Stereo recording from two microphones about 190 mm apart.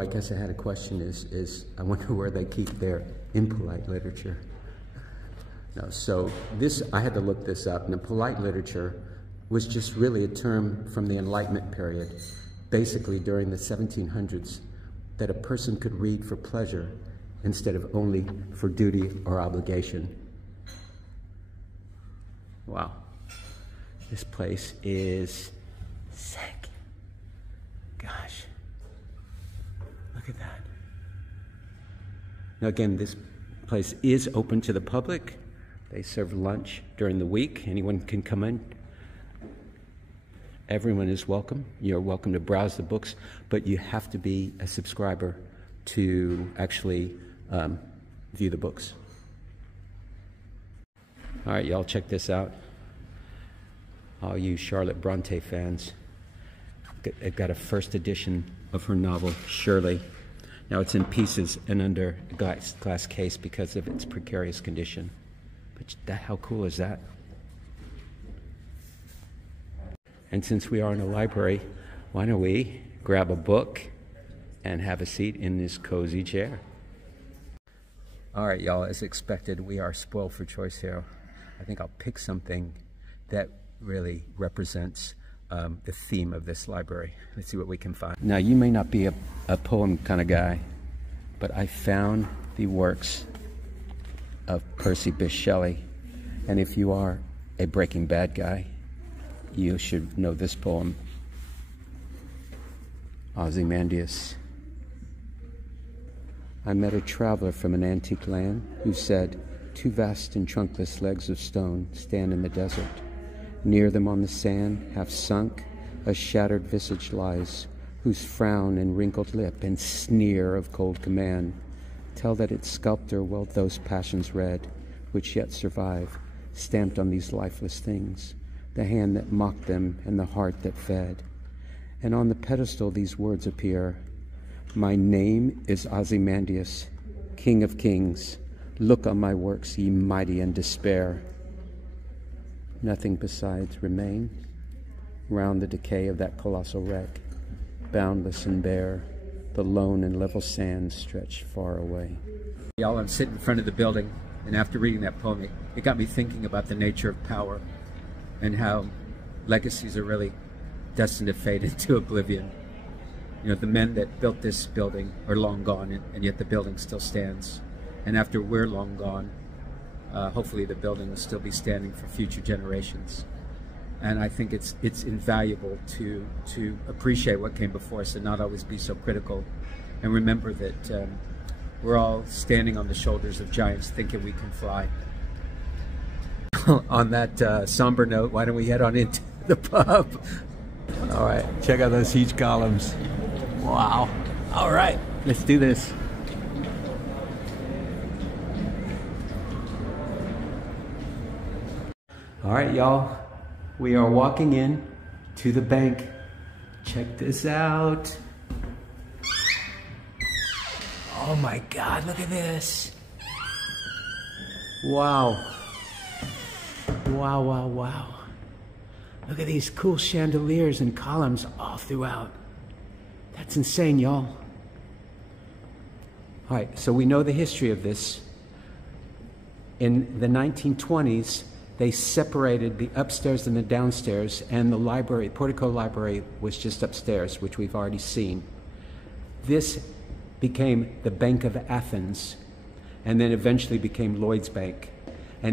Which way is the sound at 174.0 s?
10° right (ahead or behind).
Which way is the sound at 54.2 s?
5° right (ahead or behind).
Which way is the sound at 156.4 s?
15° right (ahead or behind).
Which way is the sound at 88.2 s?
Centre (ahead or behind).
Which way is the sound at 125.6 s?
Centre (ahead or behind).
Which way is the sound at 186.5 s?
15° right (ahead or behind).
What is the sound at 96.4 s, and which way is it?
Speech, 15° left (ahead or behind).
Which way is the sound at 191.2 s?
10° right (ahead or behind).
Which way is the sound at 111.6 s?
Centre (ahead or behind).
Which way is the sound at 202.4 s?
10° right (ahead or behind).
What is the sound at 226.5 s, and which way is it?
A man's voice, centre (ahead or behind).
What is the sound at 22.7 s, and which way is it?
Speech, 5° right (ahead or behind).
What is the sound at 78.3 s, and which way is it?
Speech, 15° right (ahead or behind).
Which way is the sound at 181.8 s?
15° right (ahead or behind).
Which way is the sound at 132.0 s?
Centre (ahead or behind).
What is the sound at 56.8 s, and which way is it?
Speech, 5° right (ahead or behind).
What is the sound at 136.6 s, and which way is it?
Speech, 15° left (ahead or behind).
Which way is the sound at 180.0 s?
15° right (ahead or behind).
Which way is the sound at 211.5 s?
Centre (ahead or behind).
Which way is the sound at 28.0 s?
Centre (ahead or behind).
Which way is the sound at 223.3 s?
5° right (ahead or behind).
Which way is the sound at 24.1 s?
Centre (ahead or behind).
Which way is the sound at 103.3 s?
5° left (ahead or behind).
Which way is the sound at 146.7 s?
5° right (ahead or behind).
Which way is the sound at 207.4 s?
10° right (ahead or behind).